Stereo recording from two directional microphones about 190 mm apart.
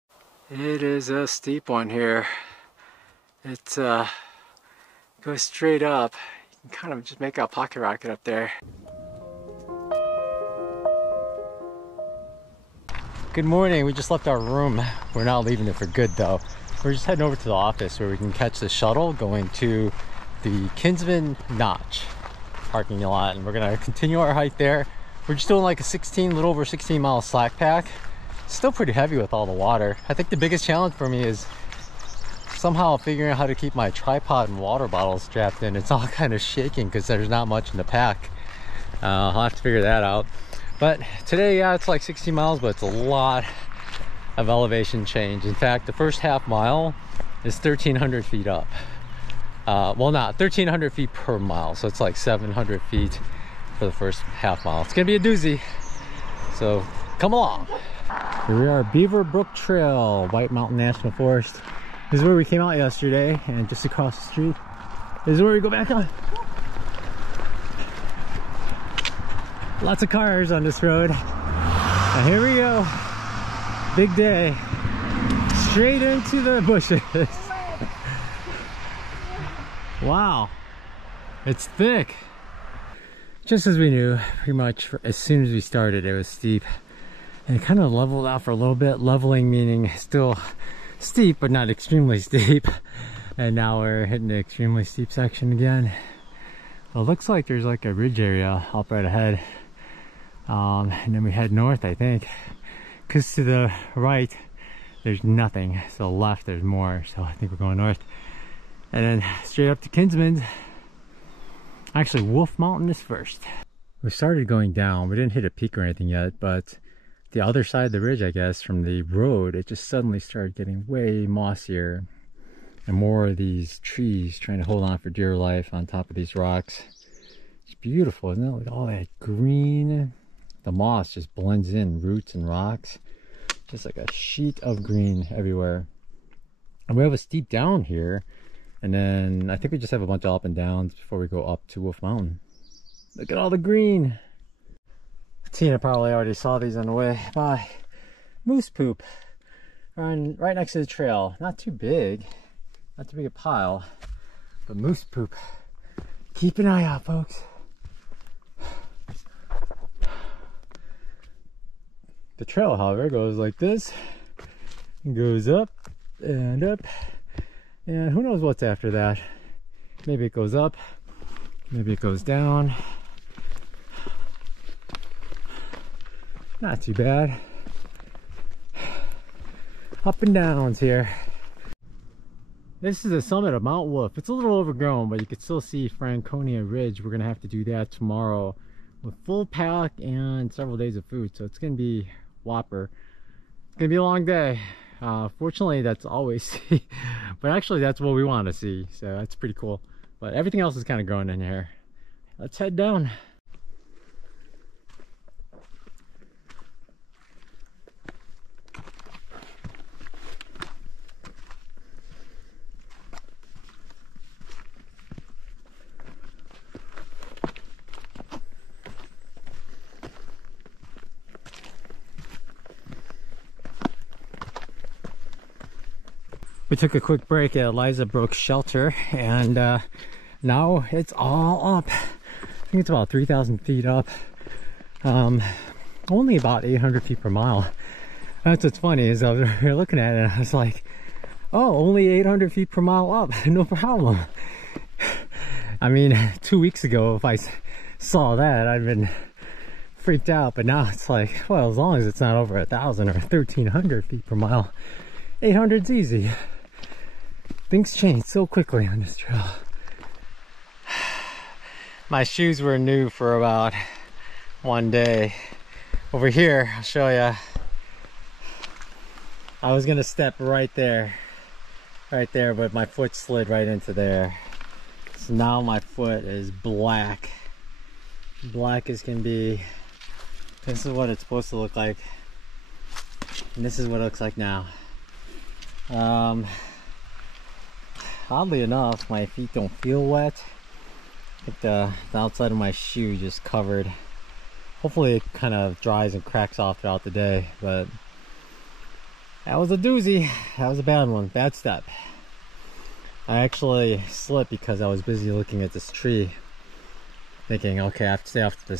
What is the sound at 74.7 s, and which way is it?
Vehicle, centre (ahead or behind).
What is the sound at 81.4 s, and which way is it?
Speech, 15° left (ahead or behind).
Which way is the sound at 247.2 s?
15° left (ahead or behind).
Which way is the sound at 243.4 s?
15° left (ahead or behind).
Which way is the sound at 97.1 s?
15° left (ahead or behind).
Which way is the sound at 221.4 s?
Centre (ahead or behind).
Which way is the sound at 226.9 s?
20° left (ahead or behind).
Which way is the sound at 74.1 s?
15° left (ahead or behind).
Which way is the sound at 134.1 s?
15° left (ahead or behind).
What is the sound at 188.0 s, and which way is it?
Speech, 25° left (ahead or behind).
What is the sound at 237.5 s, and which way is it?
Speech, 15° left (ahead or behind).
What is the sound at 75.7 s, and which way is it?
Speech, 15° left (ahead or behind).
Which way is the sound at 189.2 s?
40° left (ahead or behind).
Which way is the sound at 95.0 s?
15° left (ahead or behind).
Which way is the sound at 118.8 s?
15° left (ahead or behind).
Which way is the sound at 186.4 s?
30° right (ahead or behind).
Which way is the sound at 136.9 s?
15° left (ahead or behind).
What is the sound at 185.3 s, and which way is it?
Speech, 25° right (ahead or behind).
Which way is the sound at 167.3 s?
20° left (ahead or behind).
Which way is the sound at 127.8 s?
15° left (ahead or behind).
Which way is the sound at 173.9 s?
15° left (ahead or behind).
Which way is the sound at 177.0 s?
15° left (ahead or behind).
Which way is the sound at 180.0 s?
15° left (ahead or behind).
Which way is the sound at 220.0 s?
Centre (ahead or behind).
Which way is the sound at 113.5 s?
15° left (ahead or behind).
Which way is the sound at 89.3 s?
15° left (ahead or behind).